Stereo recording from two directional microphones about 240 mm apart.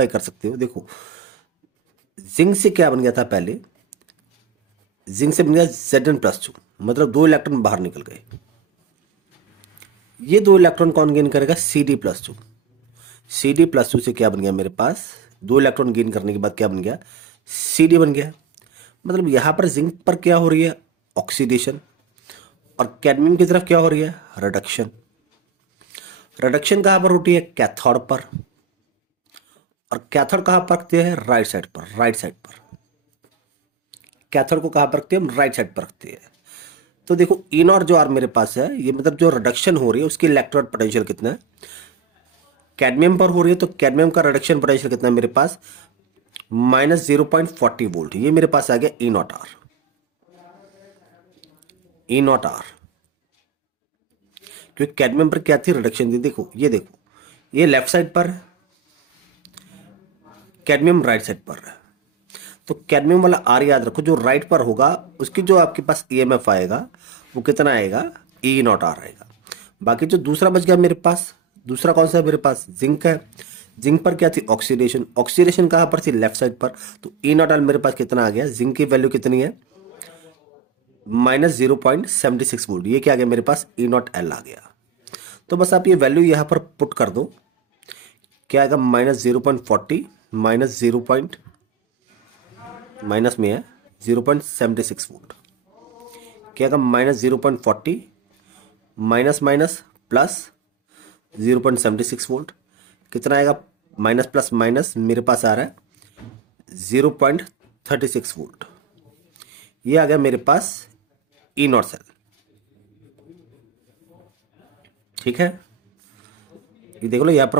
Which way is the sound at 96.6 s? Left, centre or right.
Right.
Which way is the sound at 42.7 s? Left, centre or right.
Right.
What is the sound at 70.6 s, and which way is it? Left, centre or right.
Speech, right.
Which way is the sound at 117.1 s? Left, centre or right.
Right.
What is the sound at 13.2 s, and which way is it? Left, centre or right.
Speech, right.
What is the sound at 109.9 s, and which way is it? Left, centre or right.
Speech, right.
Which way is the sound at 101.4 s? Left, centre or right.
Right.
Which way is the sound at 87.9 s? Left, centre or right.
Right.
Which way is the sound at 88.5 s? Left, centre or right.
Right.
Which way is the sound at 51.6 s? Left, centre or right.
Right.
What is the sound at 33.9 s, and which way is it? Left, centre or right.
Speech, right.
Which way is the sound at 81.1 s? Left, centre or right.
Right.